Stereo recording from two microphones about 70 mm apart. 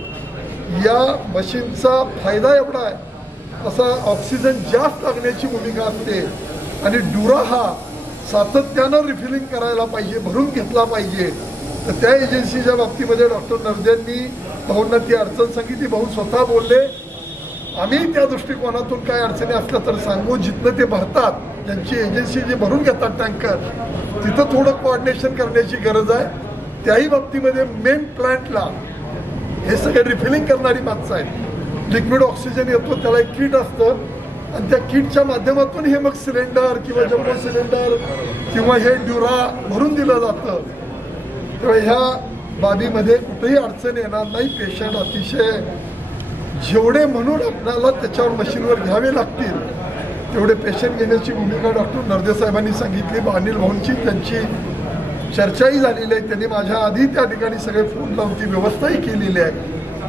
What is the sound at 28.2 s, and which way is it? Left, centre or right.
Speech, centre.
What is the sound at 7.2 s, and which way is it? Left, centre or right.
A man's voice, right.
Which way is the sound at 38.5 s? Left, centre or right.
Right.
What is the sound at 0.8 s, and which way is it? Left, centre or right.
Speech, centre.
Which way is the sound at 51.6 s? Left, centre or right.
Centre.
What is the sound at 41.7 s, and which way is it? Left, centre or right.
A man's voice, centre.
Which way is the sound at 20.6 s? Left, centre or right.
Centre.